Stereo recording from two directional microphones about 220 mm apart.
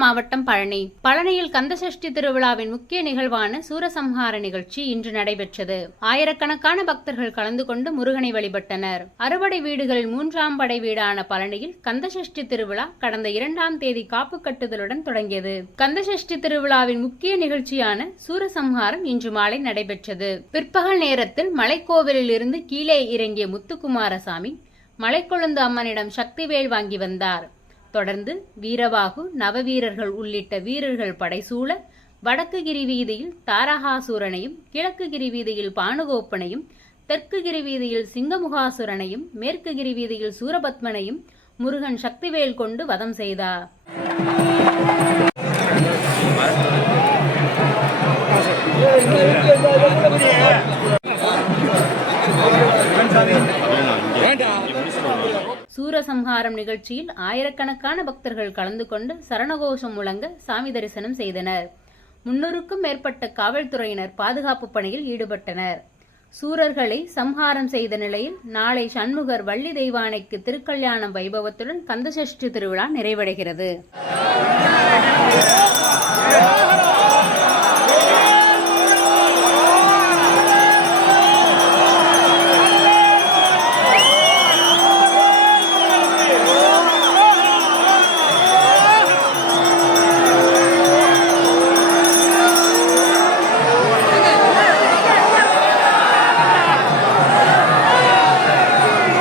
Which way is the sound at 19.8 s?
5° left (ahead or behind).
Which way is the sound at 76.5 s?
25° right (ahead or behind).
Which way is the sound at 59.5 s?
5° left (ahead or behind).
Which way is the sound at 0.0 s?
Centre (ahead or behind).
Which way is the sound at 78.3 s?
25° right (ahead or behind).